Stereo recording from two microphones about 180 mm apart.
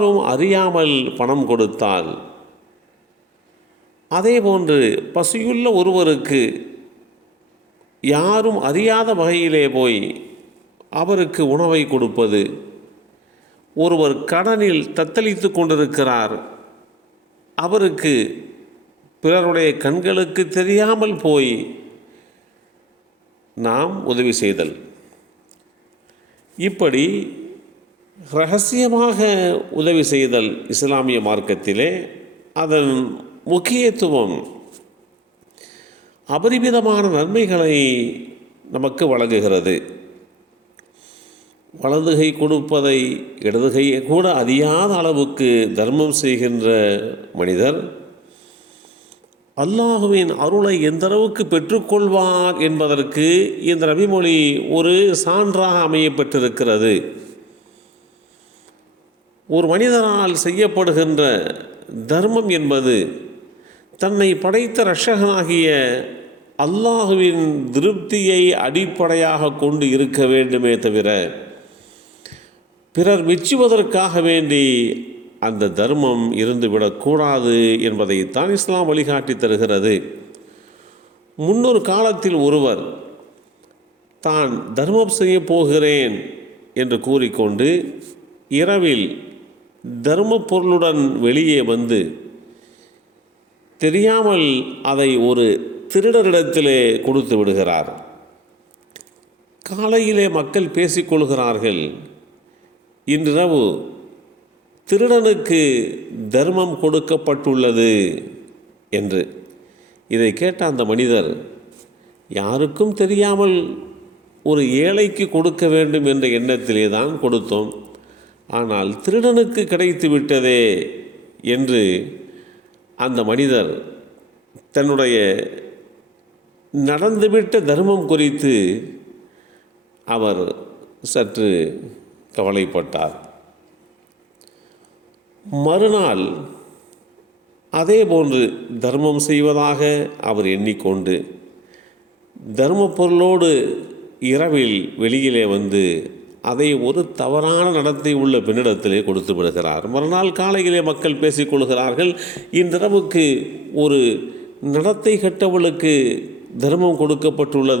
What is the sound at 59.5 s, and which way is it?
Speech, 45° right (ahead or behind).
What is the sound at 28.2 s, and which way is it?
A man's voice, 35° right (ahead or behind).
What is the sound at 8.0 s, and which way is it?
A man's voice, 40° right (ahead or behind).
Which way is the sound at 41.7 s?
35° right (ahead or behind).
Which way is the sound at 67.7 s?
35° right (ahead or behind).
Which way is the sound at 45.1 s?
35° right (ahead or behind).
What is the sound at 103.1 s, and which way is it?
A man's voice, 40° right (ahead or behind).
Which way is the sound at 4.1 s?
40° right (ahead or behind).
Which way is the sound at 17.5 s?
35° right (ahead or behind).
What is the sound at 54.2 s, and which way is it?
Speech, 35° right (ahead or behind).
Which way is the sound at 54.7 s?
40° right (ahead or behind).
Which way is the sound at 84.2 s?
40° right (ahead or behind).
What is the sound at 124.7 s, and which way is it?
A man's voice, 40° right (ahead or behind).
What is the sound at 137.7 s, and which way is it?
A man's voice, 40° right (ahead or behind).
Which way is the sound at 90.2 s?
40° right (ahead or behind).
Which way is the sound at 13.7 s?
35° right (ahead or behind).